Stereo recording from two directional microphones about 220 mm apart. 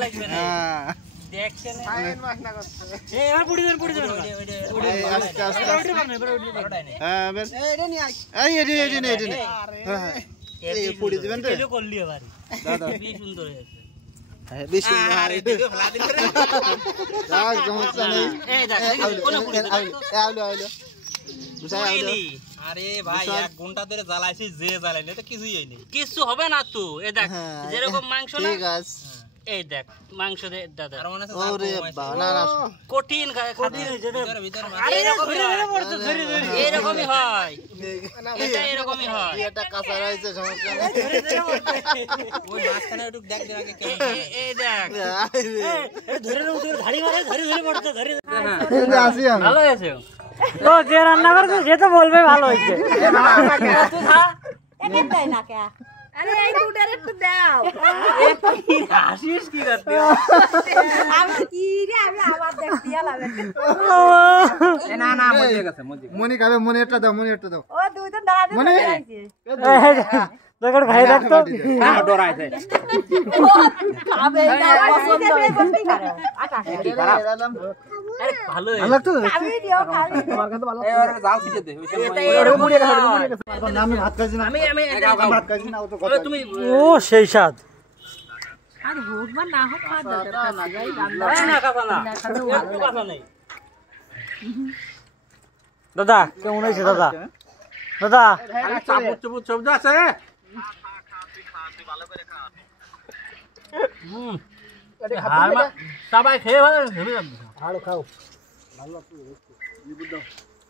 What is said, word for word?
আরে ভাই এক ঘন্টা ধরে জ্বালাইছি যে জ্বালাইলে তো কিছুই হয়নি কিছু হবে না তো এই দেখ যেরকম মাংস না ঠিক আছে এই দেখ মাংস দে দাদা আর মনে আছে ওরে বানানা কঠিন খাতি হইছে আরে এরকম পড়ছে ধরে ধরে এরকমই হয় এটা এরকমই হয় এটা কাঁচা রইছে সমস্যা নেই ধরে ধরে পড়ছে ওই মাছখানে একটু দেখ দে আগে এই দেখ এই ধরে ধরে ধাড়ি মারে ধরে ধরে পড়ছে ধরে এই যে আসি আমি ভালো আছে তো যে রান্না করছে সে তো বলবে ভালো হইছে তুই খা একটাই না কে আরে এই দুটার একটু দাও এই হাসিস কি করতে আমি কি রে আমি আবার দেখতিয়া লাগে এ না না মজে গেছে মজে মনি খাবে মনি একটা দাও মনি একটা দাও ও দুই তো দাঁড়া দে মনি তোর খাই রাখ তো না ডরাইছে খাবে না পছন্দ করতেই পারে আটা কি খারাপ আরে ভালো ভালো তো আমি দিও খালি তোমার কাছে ভালো এই ওর জাল ছিটে দে ওই ওরে মুড়িয়ে গেছে মুড়িয়ে গেছে আমি ভাত খাইছি না আমি আমি ভাত খাইছি না ও তো কথা তুমি ও সেই স্বাদ আর ভোটবা না হোক খা দাও না যাই রান্না না কাঁচা না একটু কাঁচা নেই দাদা কেমন হইছে দাদা দাদা আরে চাপুট চুপুট শব্দ আছে খা খা তুই খা তুই ভালো করে খা হুম আরে খাও সবাই খেয়ে ভালো হাড় খাও ভালো লাগছে এই বুঝো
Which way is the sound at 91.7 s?
10° right (ahead or behind).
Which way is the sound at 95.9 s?
10° left (ahead or behind).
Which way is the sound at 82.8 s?
15° left (ahead or behind).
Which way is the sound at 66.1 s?
55° left (ahead or behind).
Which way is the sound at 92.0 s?
5° left (ahead or behind).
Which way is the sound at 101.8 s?
10° left (ahead or behind).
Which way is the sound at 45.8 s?
15° right (ahead or behind).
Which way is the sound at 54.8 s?
30° right (ahead or behind).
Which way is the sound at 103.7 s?
20° left (ahead or behind).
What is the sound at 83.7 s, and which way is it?
Speech, 25° left (ahead or behind).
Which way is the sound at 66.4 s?
55° left (ahead or behind).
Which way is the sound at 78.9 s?
Centre (ahead or behind).